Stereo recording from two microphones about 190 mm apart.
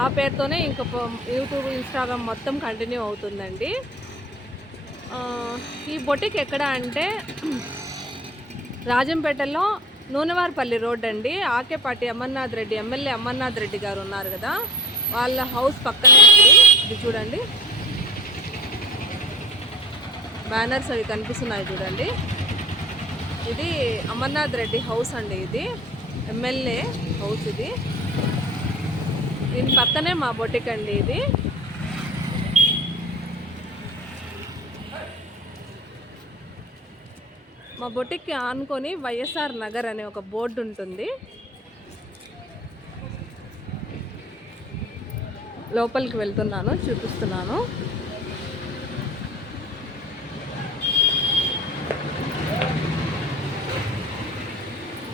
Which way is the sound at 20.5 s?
Centre (ahead or behind).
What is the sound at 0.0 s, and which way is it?
Speech, 5° right (ahead or behind).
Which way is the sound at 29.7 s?
Centre (ahead or behind).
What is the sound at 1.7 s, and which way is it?
Speech, 5° right (ahead or behind).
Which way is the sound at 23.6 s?
Centre (ahead or behind).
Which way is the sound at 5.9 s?
Centre (ahead or behind).